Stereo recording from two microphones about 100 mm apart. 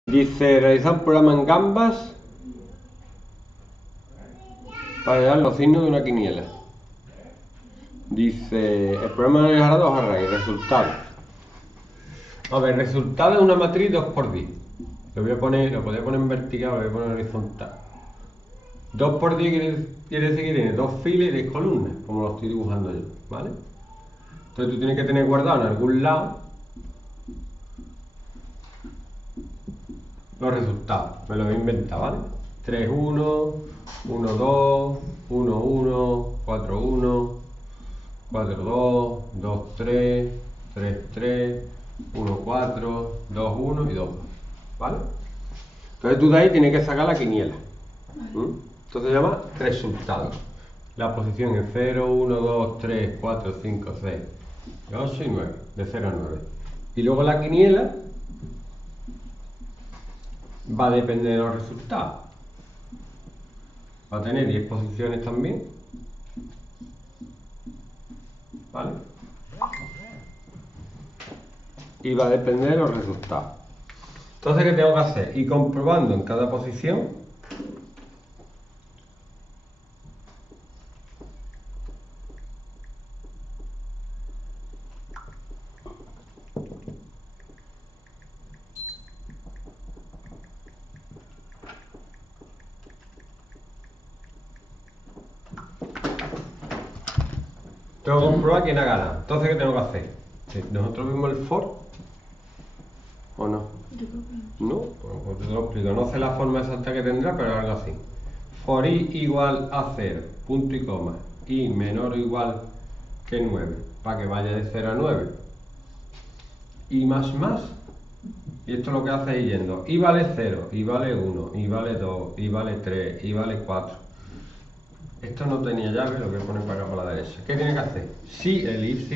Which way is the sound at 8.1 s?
Centre (ahead or behind).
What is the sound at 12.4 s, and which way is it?
A man's voice, 5° right (ahead or behind).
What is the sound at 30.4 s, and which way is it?
Speech, centre (ahead or behind).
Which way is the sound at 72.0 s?
5° left (ahead or behind).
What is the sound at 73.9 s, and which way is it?
A man's voice, centre (ahead or behind).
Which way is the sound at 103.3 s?
5° right (ahead or behind).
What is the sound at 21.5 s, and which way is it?
Speech, centre (ahead or behind).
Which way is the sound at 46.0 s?
5° right (ahead or behind).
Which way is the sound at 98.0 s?
5° right (ahead or behind).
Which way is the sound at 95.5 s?
Centre (ahead or behind).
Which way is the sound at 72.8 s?
25° left (ahead or behind).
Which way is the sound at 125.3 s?
Centre (ahead or behind).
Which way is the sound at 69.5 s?
25° left (ahead or behind).